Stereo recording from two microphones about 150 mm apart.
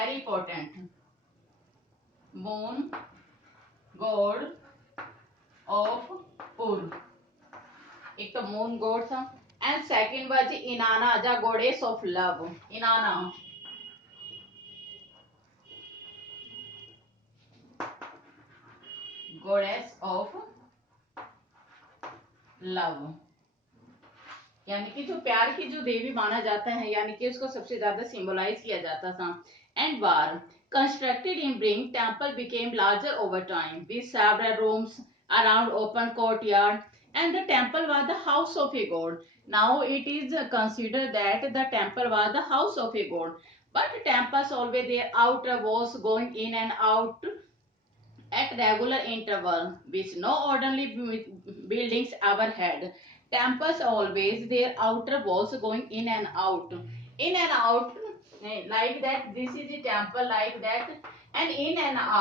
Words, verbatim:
very important. Moon, god of Ur. एक तो moon god था, and second was Inanna, the goddess of love. Inanna. Goddess of love. यानी कि जो प्यार की जो देवी माना जाता है, यानी कि उसको सबसे ज्यादा सिंबलाइज किया जाता था. And war constructed in Bring temple became larger over time with several rooms around open courtyard, and the temple was the house of a god. Now it is considered that the temple was the house of a god, but temples always their outer walls going in and out at regular interval, which no ordinary buildings ever had. Temples always their outer walls going in and out, in and out, like that. This is a temple like that, and in and out.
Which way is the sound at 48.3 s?
35° right (ahead or behind).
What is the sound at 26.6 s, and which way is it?
A woman's voice, 35° right (ahead or behind).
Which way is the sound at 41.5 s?
30° right (ahead or behind).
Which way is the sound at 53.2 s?
25° right (ahead or behind).